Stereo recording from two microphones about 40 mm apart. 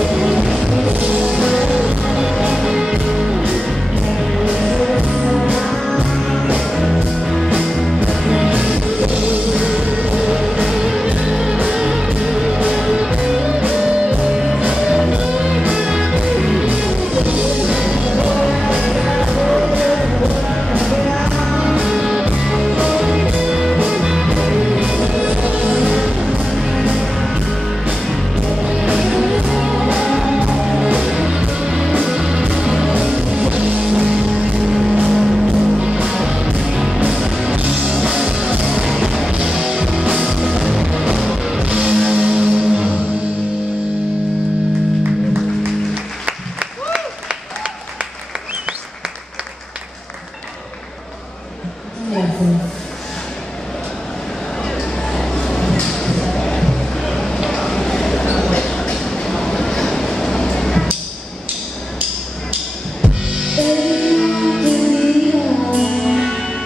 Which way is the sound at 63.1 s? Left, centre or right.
Centre.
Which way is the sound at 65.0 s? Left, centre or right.
Centre.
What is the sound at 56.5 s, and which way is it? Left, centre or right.
Music, centre.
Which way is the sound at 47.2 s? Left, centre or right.
Right.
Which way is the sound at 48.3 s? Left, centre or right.
Right.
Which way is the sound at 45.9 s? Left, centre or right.
Right.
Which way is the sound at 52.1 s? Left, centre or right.
Centre.